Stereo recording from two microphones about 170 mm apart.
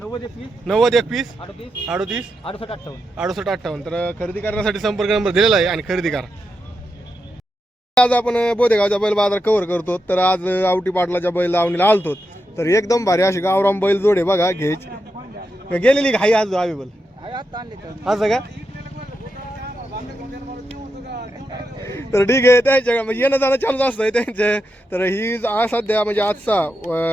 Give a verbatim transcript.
नव्वद एक पीस नव्वद एक पीस अडतीस अडतीस अडुसष्ट अठ्ठावन्न अडुसष्ट अठ्ठावन्न तर खरेदी करण्यासाठी संपर्क नंबर दिलेला आहे आणि खरेदी करा. आज आपण बोदेगावच्या बैल बाजार कव्हर करतो. तर आज आवटी पाटलाच्या बैल लावणीला आलतो. तर एकदम भारी अशी गावराम बैल जोडे बघा घ्यायची गेलेली घाई आज अवेलेबल असं का. तर ठीक आहे त्यांच्या म्हणजे येणं जाणं चालूच असतं त्यांचे. तर ही सध्या म्हणजे आजचा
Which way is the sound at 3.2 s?
Centre (ahead or behind).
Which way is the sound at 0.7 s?
Centre (ahead or behind).